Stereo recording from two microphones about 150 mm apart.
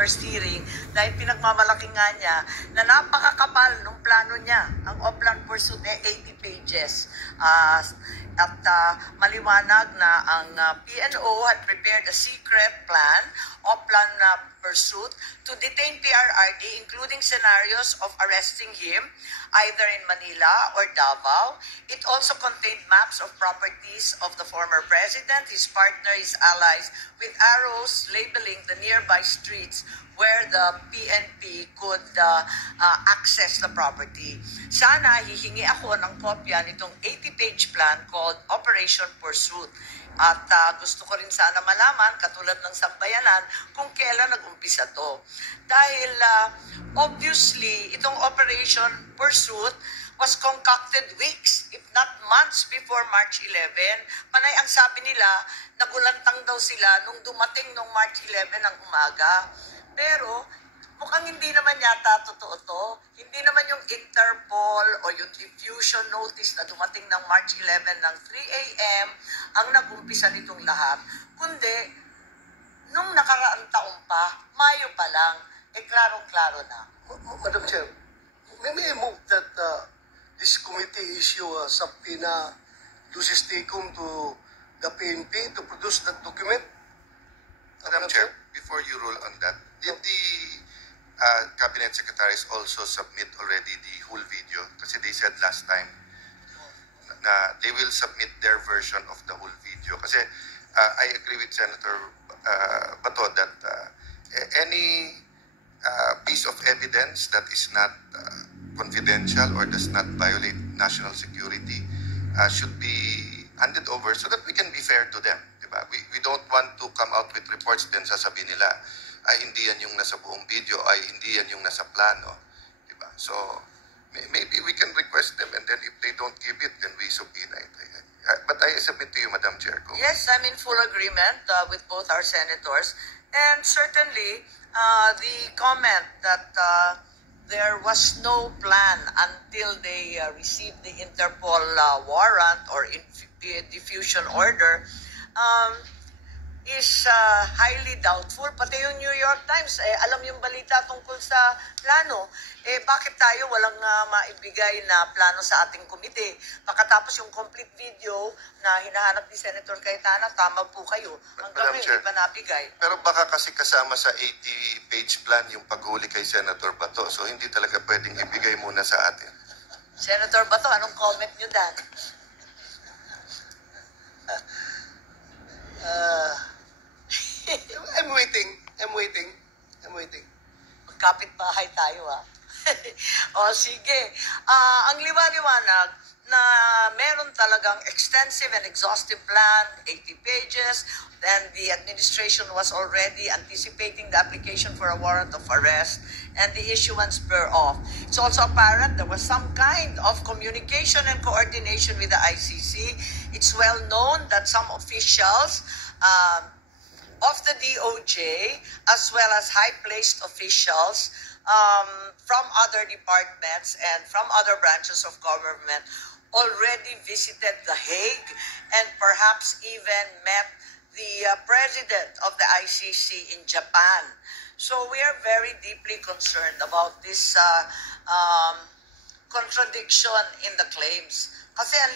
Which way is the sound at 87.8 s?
20° right (ahead or behind).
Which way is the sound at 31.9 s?
20° right (ahead or behind).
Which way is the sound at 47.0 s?
55° right (ahead or behind).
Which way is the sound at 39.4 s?
55° right (ahead or behind).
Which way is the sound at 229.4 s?
10° right (ahead or behind).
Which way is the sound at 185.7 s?
25° right (ahead or behind).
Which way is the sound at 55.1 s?
55° right (ahead or behind).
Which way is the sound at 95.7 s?
25° right (ahead or behind).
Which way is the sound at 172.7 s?
25° right (ahead or behind).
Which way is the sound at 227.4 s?
25° right (ahead or behind).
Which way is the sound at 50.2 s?
55° right (ahead or behind).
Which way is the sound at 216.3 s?
20° right (ahead or behind).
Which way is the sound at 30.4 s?
20° right (ahead or behind).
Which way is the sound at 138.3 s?
15° right (ahead or behind).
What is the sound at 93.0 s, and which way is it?
Radio, 20° right (ahead or behind).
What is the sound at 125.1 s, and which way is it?
Speech, 10° right (ahead or behind).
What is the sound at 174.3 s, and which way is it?
Gasp, 25° right (ahead or behind).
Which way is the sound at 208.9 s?
25° right (ahead or behind).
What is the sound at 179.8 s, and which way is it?
A man's voice, 25° right (ahead or behind).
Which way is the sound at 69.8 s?
20° right (ahead or behind).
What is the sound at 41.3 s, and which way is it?
Speech, 60° right (ahead or behind).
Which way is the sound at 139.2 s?
25° right (ahead or behind).